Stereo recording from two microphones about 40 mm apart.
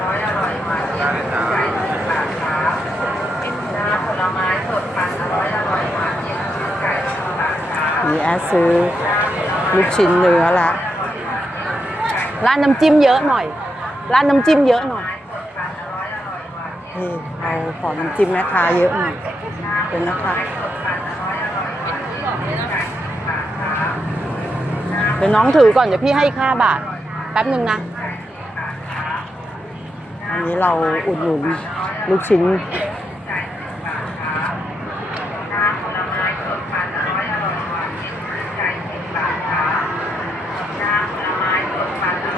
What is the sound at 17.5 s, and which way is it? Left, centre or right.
Speech, left.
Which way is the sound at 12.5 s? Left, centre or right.
Centre.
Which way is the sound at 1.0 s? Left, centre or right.
Right.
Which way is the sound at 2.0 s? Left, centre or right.
Centre.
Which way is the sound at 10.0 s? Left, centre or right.
Centre.